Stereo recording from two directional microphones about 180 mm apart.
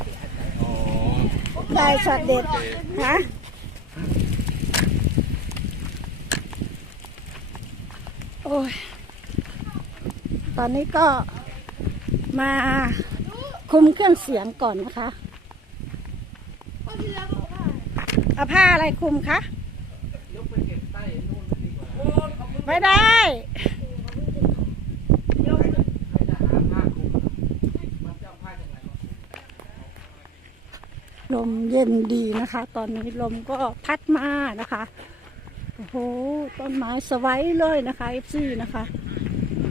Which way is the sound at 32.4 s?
15° right (ahead or behind).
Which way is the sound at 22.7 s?
5° right (ahead or behind).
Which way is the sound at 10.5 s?
15° right (ahead or behind).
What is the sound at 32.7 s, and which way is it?
Speech, 5° right (ahead or behind).